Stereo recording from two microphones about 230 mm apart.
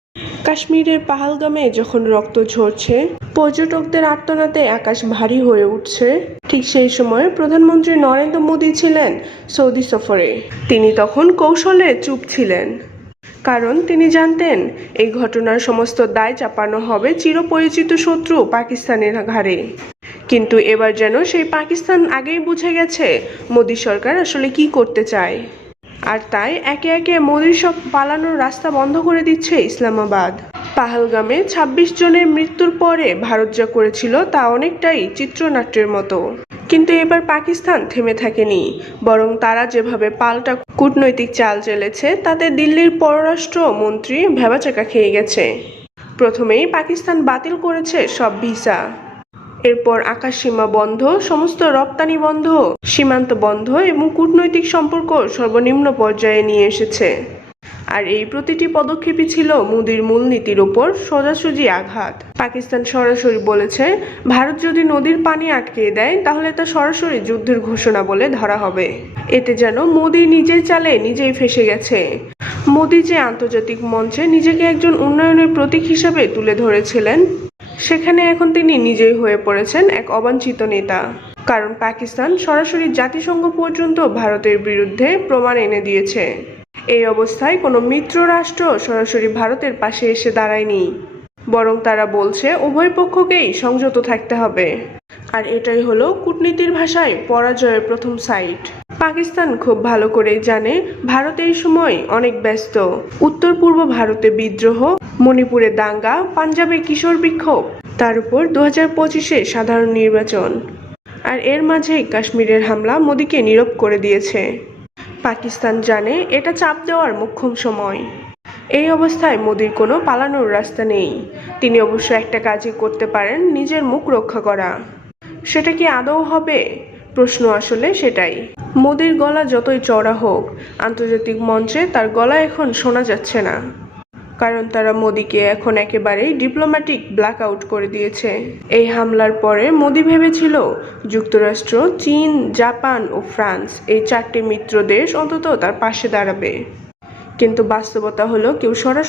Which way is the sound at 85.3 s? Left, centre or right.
Centre.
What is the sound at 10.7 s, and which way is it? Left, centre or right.
A woman's voice, centre.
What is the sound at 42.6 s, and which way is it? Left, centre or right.
A woman's voice, centre.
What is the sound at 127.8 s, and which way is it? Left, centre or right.
A woman's voice, centre.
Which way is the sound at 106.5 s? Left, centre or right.
Centre.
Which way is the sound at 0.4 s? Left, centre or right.
Right.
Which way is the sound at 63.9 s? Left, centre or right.
Centre.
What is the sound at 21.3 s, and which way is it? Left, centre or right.
A woman's voice, centre.